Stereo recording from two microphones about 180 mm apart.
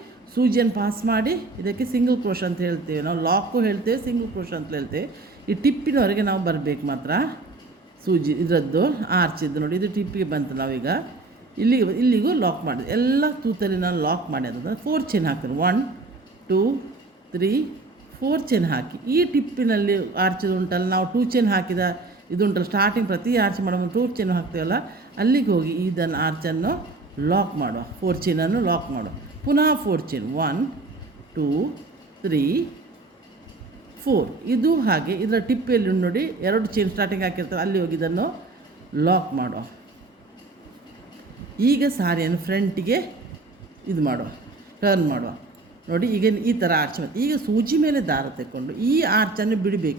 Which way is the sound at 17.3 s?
55° right (ahead or behind).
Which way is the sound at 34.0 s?
60° right (ahead or behind).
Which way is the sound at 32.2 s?
60° right (ahead or behind).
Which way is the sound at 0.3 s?
55° right (ahead or behind).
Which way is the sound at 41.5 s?
55° right (ahead or behind).